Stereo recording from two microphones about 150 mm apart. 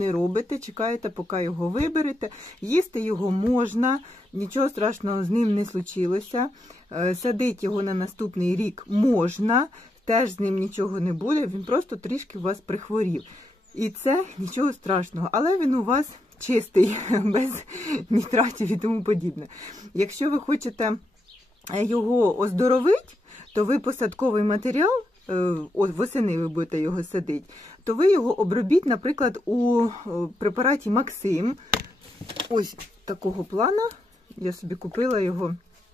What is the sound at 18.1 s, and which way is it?
Speech, 50° right (ahead or behind).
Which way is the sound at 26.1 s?
50° right (ahead or behind).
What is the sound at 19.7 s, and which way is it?
Speech, 55° right (ahead or behind).